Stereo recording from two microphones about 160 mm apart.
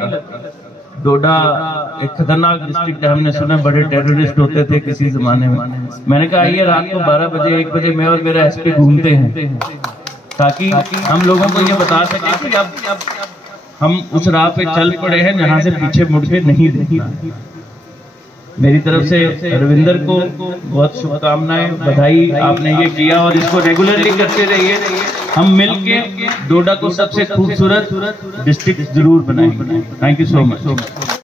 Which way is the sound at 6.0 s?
25° left (ahead or behind).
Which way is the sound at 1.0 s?
25° left (ahead or behind).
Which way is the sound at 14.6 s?
Centre (ahead or behind).